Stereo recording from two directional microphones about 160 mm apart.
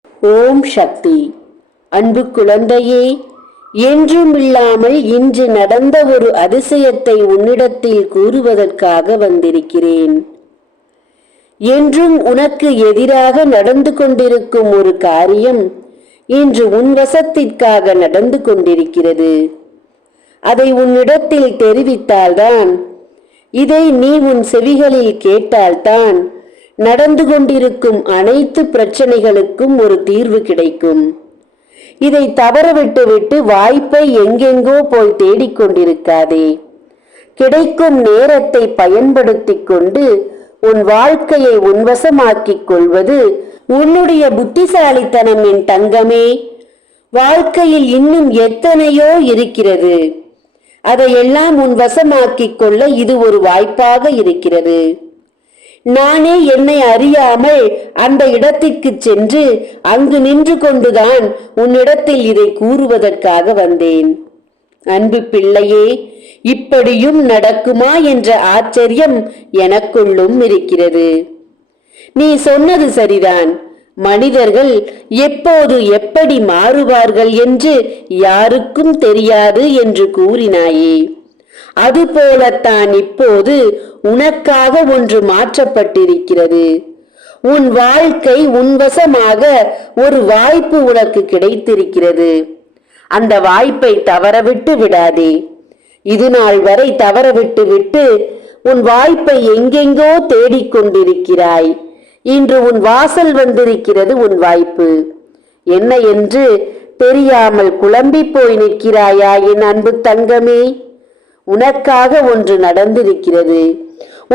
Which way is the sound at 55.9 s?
35° left (ahead or behind).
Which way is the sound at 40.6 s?
Centre (ahead or behind).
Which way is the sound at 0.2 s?
40° left (ahead or behind).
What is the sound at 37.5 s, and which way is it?
A man's voice, centre (ahead or behind).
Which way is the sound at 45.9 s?
35° left (ahead or behind).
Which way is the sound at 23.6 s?
30° left (ahead or behind).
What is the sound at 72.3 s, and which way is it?
A man's voice, 35° left (ahead or behind).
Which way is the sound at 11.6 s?
45° left (ahead or behind).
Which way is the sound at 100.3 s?
25° left (ahead or behind).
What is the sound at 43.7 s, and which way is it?
Speech, 45° left (ahead or behind).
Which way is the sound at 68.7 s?
40° left (ahead or behind).